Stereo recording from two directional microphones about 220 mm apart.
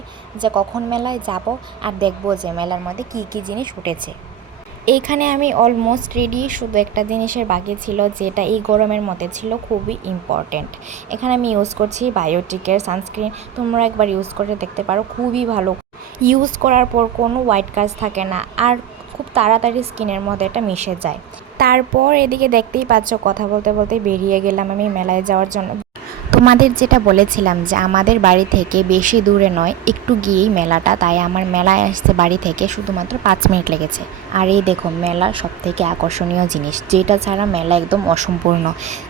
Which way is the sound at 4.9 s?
40° right (ahead or behind).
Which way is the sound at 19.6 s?
30° right (ahead or behind).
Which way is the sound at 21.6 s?
45° right (ahead or behind).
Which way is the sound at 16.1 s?
40° right (ahead or behind).